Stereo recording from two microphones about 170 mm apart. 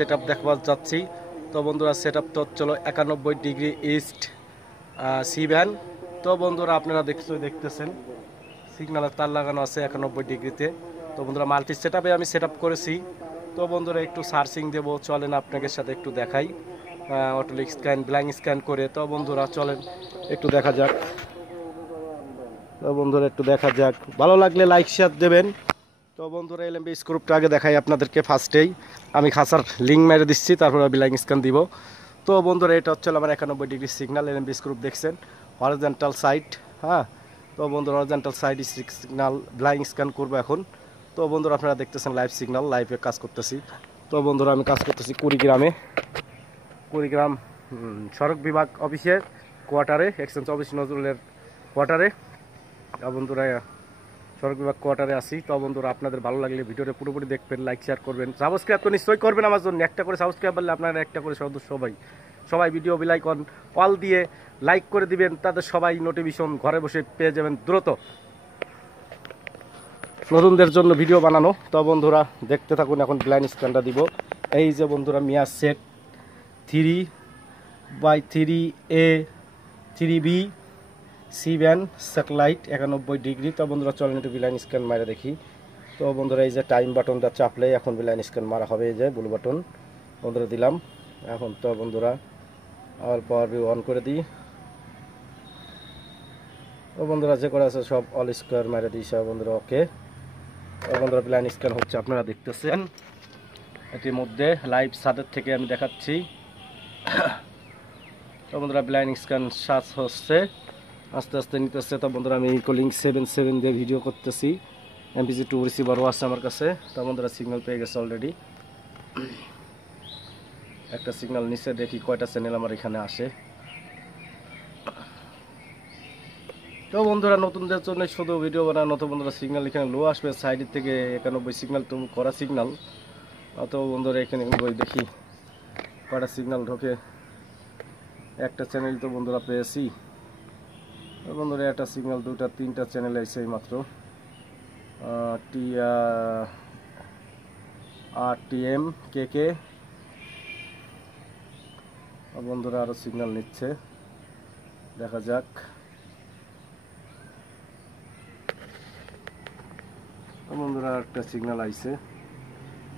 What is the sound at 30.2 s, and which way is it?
Speech, 15° right (ahead or behind).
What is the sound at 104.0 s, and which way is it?
Speech, 5° left (ahead or behind).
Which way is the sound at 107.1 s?
10° left (ahead or behind).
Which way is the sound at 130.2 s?
20° left (ahead or behind).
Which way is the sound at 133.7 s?
Centre (ahead or behind).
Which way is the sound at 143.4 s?
15° left (ahead or behind).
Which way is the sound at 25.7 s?
5° right (ahead or behind).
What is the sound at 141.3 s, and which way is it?
Speech, 20° left (ahead or behind).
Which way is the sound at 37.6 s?
Centre (ahead or behind).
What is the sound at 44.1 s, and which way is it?
Speech, 10° left (ahead or behind).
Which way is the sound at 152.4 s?
20° left (ahead or behind).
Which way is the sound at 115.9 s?
10° left (ahead or behind).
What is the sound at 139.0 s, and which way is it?
Speech, 10° left (ahead or behind).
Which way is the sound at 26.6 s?
5° right (ahead or behind).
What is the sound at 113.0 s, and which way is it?
Speech, 30° left (ahead or behind).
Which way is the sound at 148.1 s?
25° left (ahead or behind).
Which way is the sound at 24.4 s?
25° left (ahead or behind).